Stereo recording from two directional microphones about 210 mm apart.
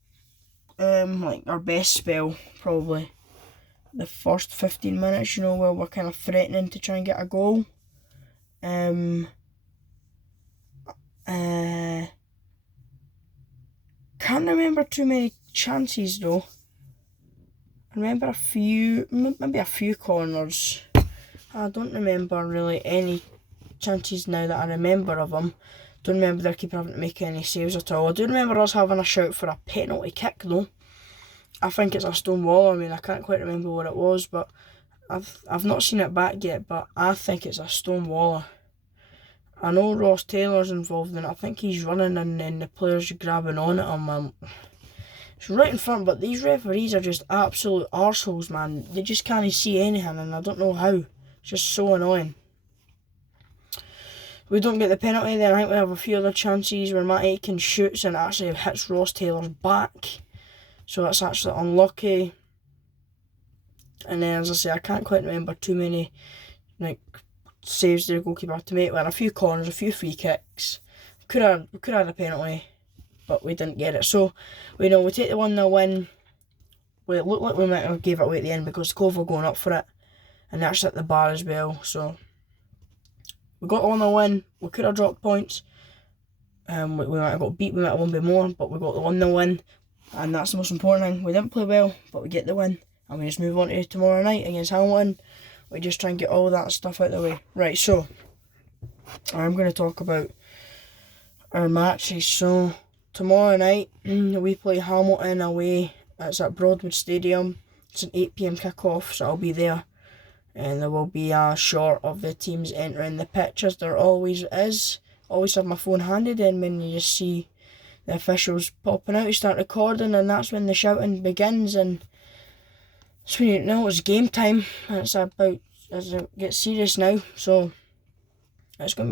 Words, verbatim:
um, like our best spell, probably the first fifteen minutes, you know, where we're kind of threatening to try and get a goal. Um, uh, can't remember too many chances though. I remember a few, maybe a few corners. I don't remember really any chances now that I remember of them. Don't remember their keeper having to make any saves at all. I do remember us having a shout for a penalty kick though. I think it's a stone wall. I mean, I can't quite remember what it was, but I've I've not seen it back yet, but I think it's a stone waller. I know Ross Taylor's involved in it. I think he's running and then the players are grabbing on at him. Um, it's right in front, but these referees are just absolute arseholes, man. They just can't see anything, and I don't know how. It's just so annoying. We don't get the penalty then. I think we have a few other chances where Matt Aitken shoots and actually hits Ross Taylor's back. So that's actually unlucky. And then, as I say, I can't quite remember too many like saves the goalkeeper had to make. We had a few corners, a few free kicks. Could have we could have had a penalty, but we didn't get it. So we know we take the one nil win. Well, it looked like we might have gave it away at the end because Cove were going up for it, and that's at the bar as well. So we got the one nil win. We could have dropped points. Um, we, we might have got beat. We might have won by more, but we got the one nil win. And that's the most important thing. We didn't play well, but we get the win. And we just move on to tomorrow night against Hamilton. We just try and get all that stuff out of the way. Right, so I'm going to talk about our matches. So tomorrow night we play Hamilton away. It's at Broadwood Stadium. It's an eight p m kick-off, so I'll be there. And there will be a shot of the teams entering the pitches. There always is. Always have my phone handy then when you just see the officials popping out, you start recording, and that's when the shouting begins, and that's when you know it's game time. It's about, as it gets serious now, so it's going to be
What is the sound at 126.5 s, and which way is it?
Speech, 15° left (ahead or behind).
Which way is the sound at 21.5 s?
20° left (ahead or behind).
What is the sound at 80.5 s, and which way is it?
Speech, 20° left (ahead or behind).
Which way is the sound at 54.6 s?
15° left (ahead or behind).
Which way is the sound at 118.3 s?
20° left (ahead or behind).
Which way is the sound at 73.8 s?
20° left (ahead or behind).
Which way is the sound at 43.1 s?
20° left (ahead or behind).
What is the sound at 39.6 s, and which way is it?
Speech, 20° left (ahead or behind).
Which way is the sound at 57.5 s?
20° left (ahead or behind).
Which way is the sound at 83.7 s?
15° left (ahead or behind).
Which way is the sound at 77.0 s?
20° left (ahead or behind).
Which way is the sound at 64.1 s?
15° left (ahead or behind).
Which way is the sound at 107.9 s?
20° left (ahead or behind).